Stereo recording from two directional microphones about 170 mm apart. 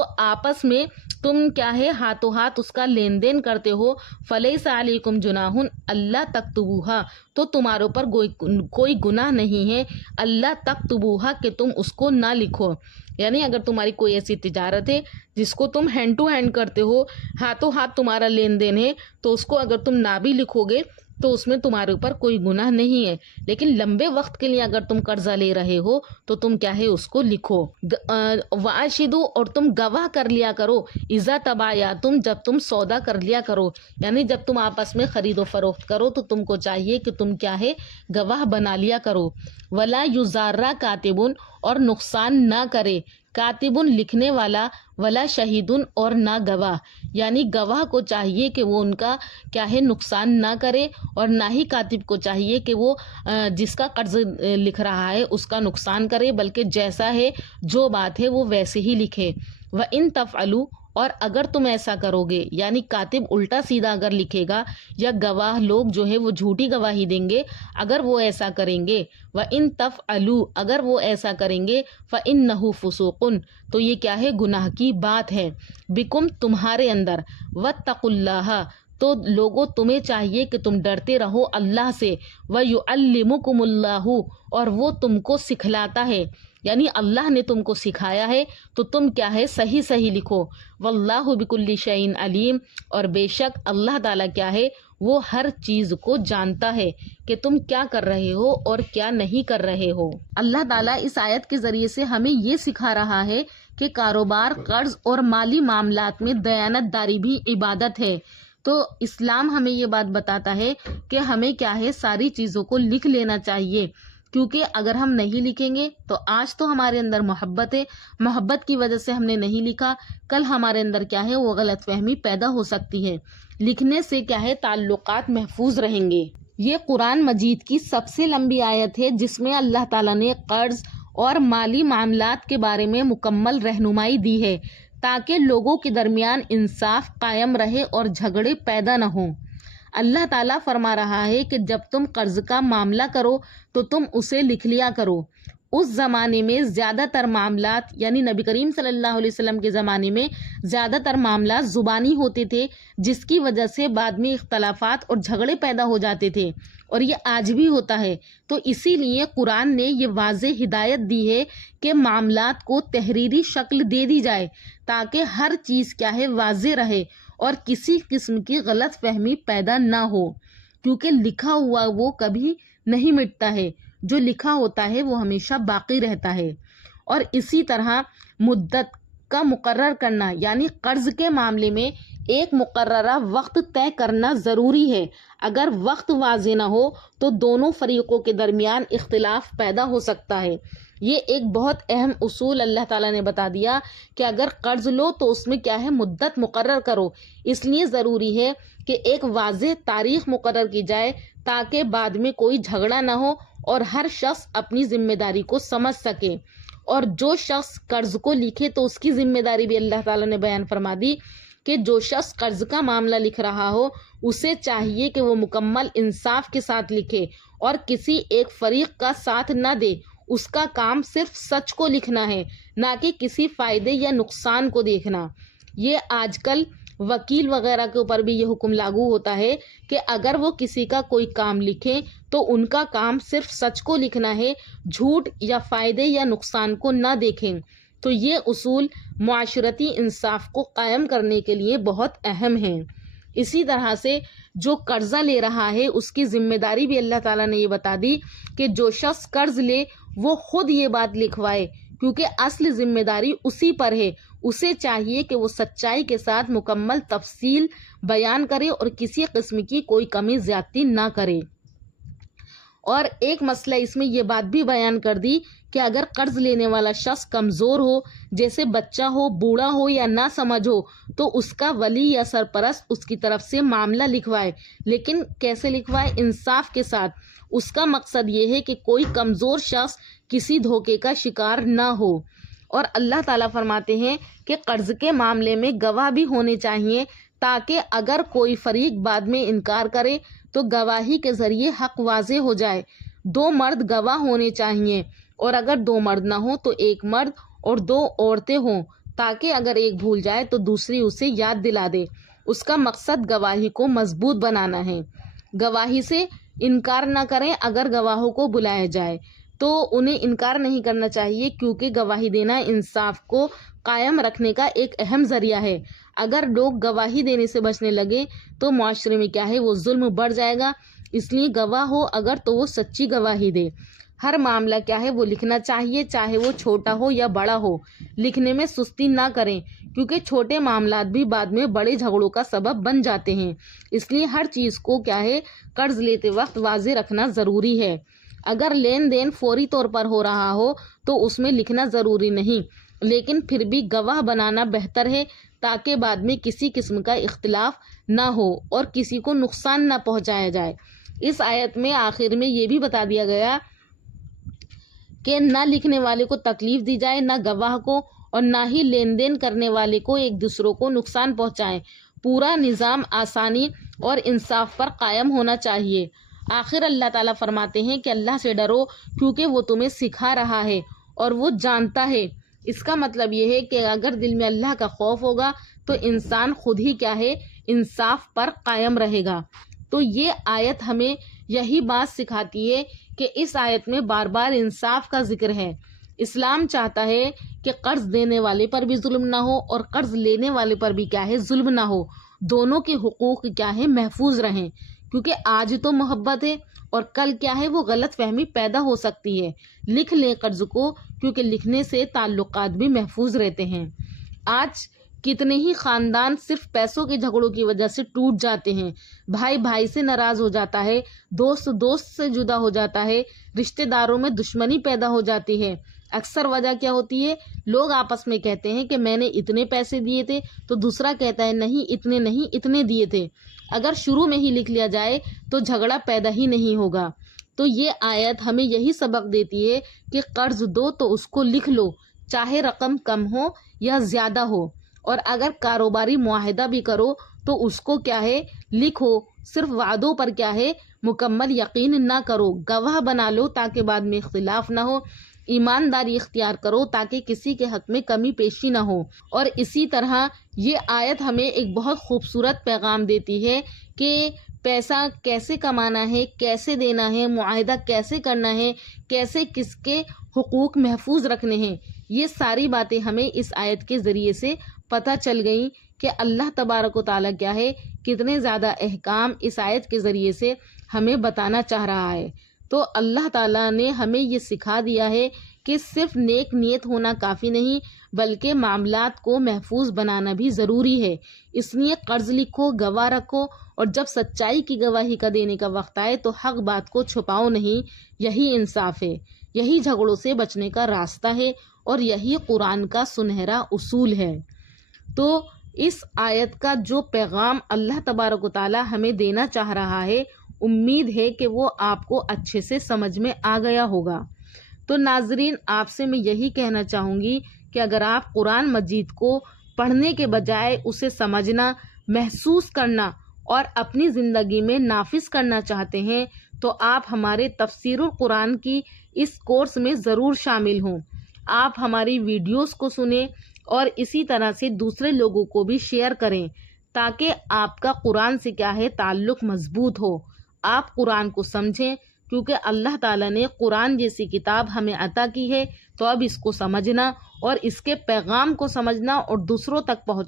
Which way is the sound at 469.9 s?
20° right (ahead or behind).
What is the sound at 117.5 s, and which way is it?
A woman's voice, 25° right (ahead or behind).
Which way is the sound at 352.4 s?
20° right (ahead or behind).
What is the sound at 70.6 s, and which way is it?
A man's voice, 35° right (ahead or behind).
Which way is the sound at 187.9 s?
25° right (ahead or behind).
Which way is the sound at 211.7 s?
20° right (ahead or behind).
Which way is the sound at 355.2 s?
20° right (ahead or behind).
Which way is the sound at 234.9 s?
20° right (ahead or behind).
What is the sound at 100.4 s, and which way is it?
A woman's voice, 20° right (ahead or behind).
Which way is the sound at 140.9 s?
20° right (ahead or behind).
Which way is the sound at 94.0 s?
45° right (ahead or behind).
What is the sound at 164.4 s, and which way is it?
A woman's voice, 20° right (ahead or behind).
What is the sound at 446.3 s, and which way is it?
Speech, 20° right (ahead or behind).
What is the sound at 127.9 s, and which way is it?
A woman's voice, 15° right (ahead or behind).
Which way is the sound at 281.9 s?
20° right (ahead or behind).